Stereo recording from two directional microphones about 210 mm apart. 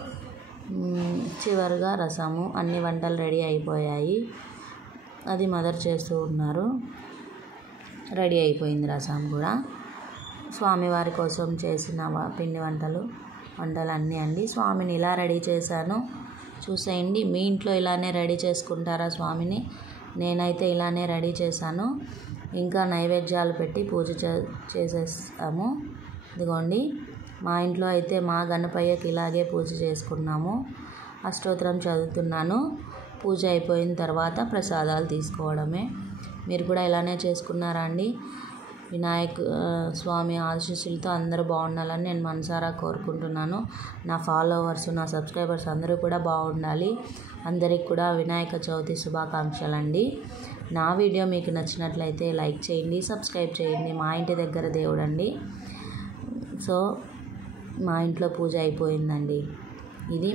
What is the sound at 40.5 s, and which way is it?
Speech, 5° right (ahead or behind).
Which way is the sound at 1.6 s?
10° left (ahead or behind).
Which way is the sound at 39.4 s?
20° left (ahead or behind).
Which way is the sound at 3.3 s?
15° right (ahead or behind).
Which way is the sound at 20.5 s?
15° left (ahead or behind).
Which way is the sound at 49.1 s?
15° left (ahead or behind).